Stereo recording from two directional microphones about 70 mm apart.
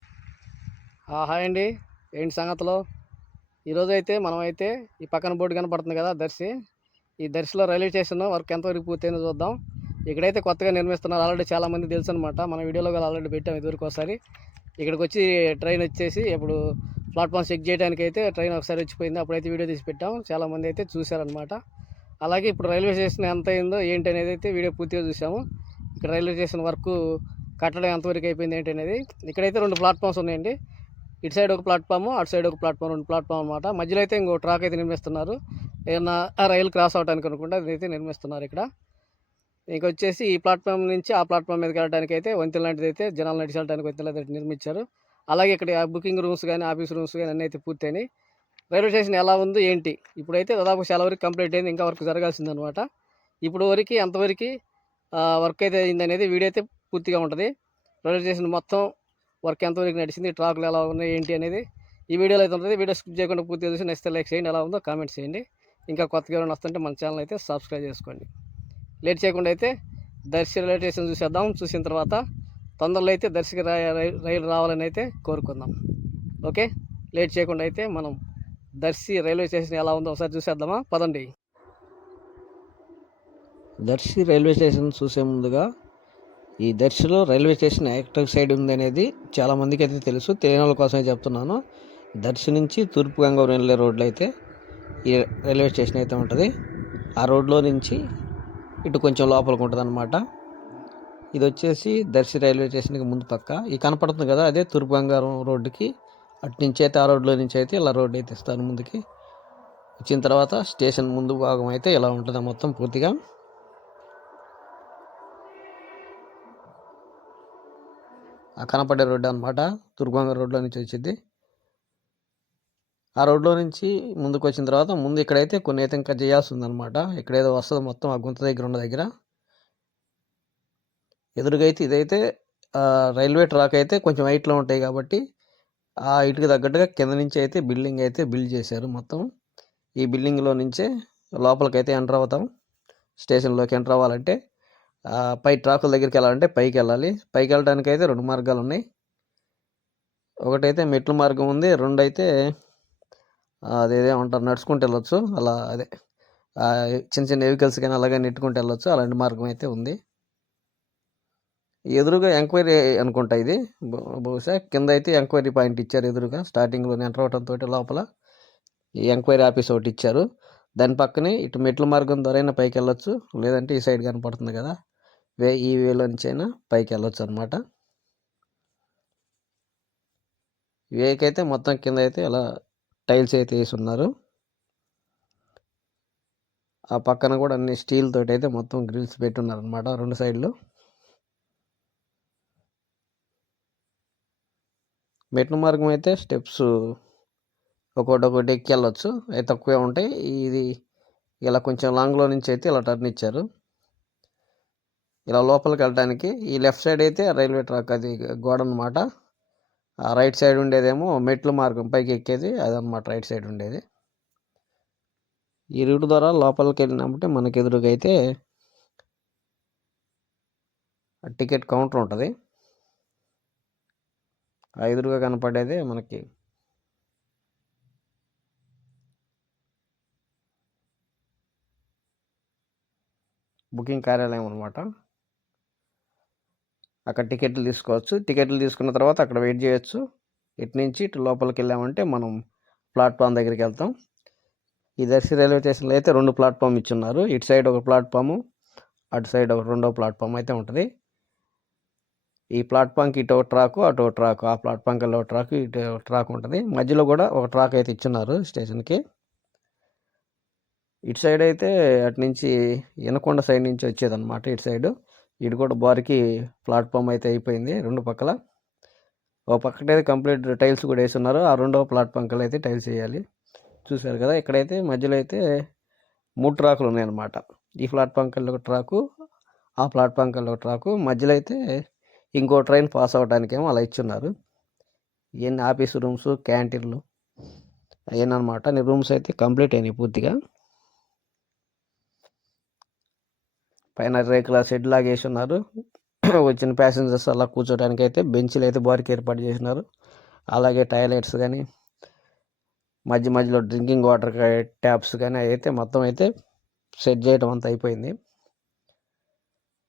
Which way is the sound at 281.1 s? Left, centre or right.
Left.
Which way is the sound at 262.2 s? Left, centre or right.
Left.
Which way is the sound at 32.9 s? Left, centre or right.
Left.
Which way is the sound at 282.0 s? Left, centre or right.
Left.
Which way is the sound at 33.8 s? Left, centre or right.
Left.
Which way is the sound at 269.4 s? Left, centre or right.
Left.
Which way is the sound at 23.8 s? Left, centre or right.
Left.